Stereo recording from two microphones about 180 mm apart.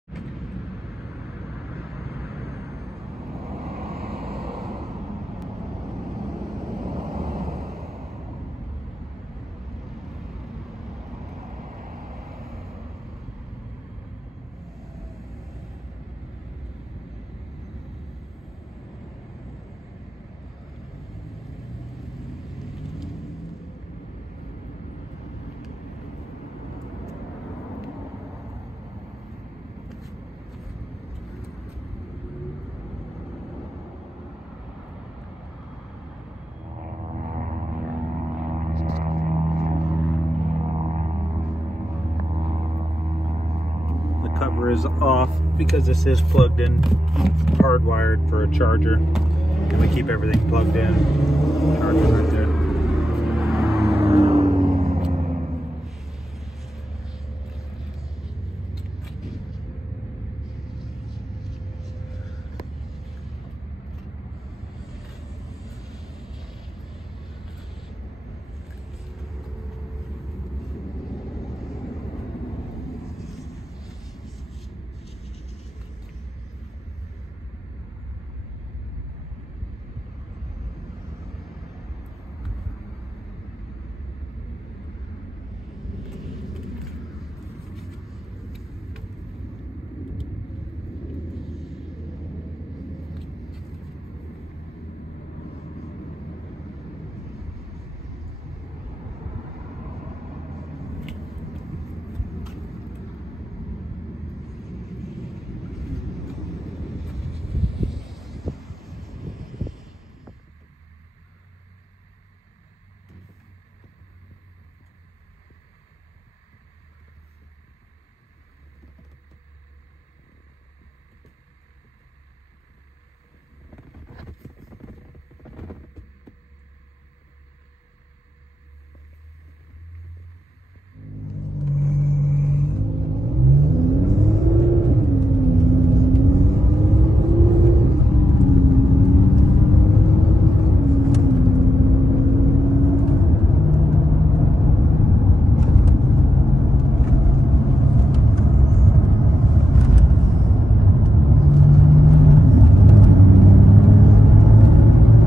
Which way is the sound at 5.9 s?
Centre (ahead or behind).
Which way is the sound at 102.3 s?
Centre (ahead or behind).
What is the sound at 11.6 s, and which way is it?
Vehicle, 50° right (ahead or behind).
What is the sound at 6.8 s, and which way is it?
Vehicle, 55° right (ahead or behind).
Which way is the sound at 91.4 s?
Centre (ahead or behind).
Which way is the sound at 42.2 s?
35° right (ahead or behind).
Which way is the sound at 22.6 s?
Centre (ahead or behind).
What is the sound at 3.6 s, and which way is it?
Vehicle, 60° right (ahead or behind).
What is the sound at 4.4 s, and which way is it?
Vehicle, centre (ahead or behind).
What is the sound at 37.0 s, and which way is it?
Vehicle, 40° right (ahead or behind).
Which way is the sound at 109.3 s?
Centre (ahead or behind).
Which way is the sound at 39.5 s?
35° right (ahead or behind).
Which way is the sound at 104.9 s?
Centre (ahead or behind).